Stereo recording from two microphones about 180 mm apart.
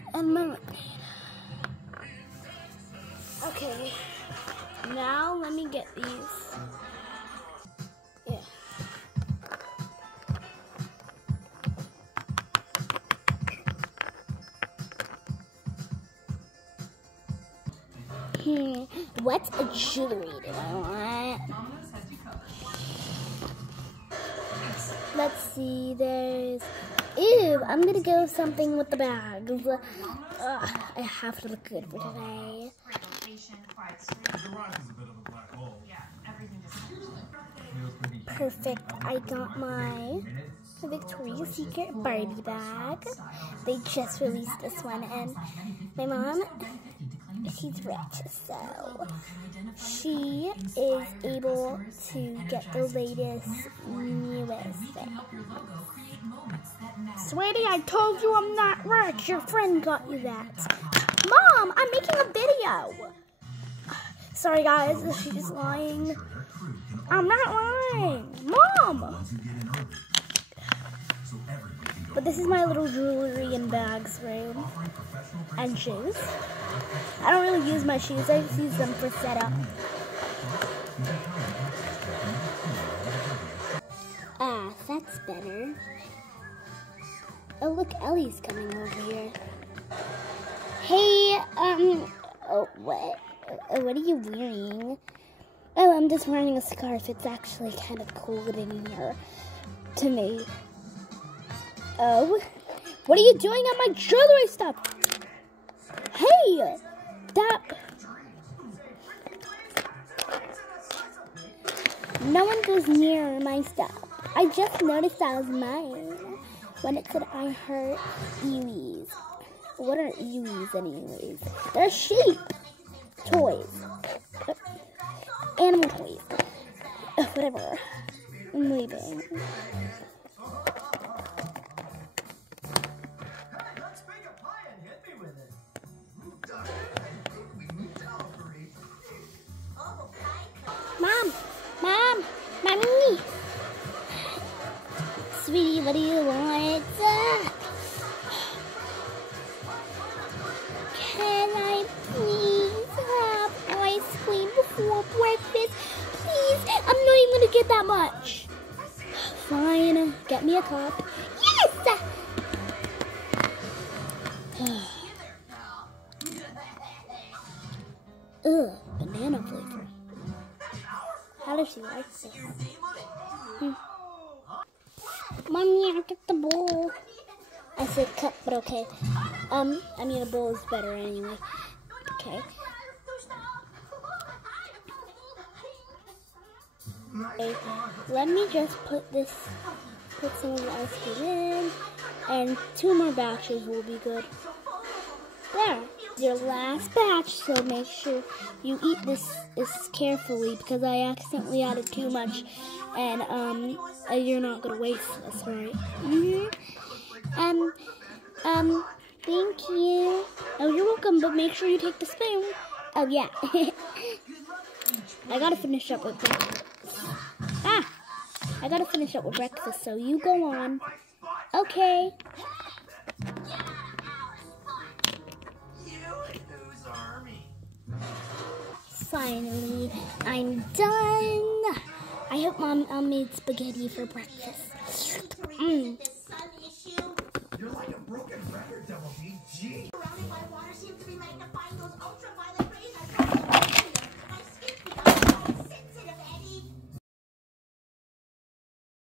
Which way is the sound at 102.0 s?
10° left (ahead or behind).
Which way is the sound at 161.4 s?
35° left (ahead or behind).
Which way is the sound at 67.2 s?
15° left (ahead or behind).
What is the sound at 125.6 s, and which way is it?
A child's voice, 10° left (ahead or behind).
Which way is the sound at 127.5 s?
10° left (ahead or behind).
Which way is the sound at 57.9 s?
25° left (ahead or behind).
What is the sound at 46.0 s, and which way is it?
A woman's voice, 15° left (ahead or behind).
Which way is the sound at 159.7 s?
5° left (ahead or behind).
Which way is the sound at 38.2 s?
15° left (ahead or behind).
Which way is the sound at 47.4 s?
15° right (ahead or behind).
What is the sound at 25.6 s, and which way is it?
A woman's voice, 25° left (ahead or behind).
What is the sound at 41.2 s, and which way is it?
A woman's voice, 20° left (ahead or behind).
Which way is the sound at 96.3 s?
15° left (ahead or behind).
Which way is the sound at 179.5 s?
5° right (ahead or behind).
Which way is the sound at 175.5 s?
Centre (ahead or behind).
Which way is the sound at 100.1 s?
15° left (ahead or behind).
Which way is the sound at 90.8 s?
5° left (ahead or behind).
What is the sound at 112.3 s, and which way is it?
Speech, 10° left (ahead or behind).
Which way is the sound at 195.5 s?
5° left (ahead or behind).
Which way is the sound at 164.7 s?
5° left (ahead or behind).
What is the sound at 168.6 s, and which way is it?
Roaring cats, 5° left (ahead or behind).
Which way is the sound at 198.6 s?
5° left (ahead or behind).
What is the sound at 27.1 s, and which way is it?
A woman's voice, 20° left (ahead or behind).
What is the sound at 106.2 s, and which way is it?
Speech, 10° left (ahead or behind).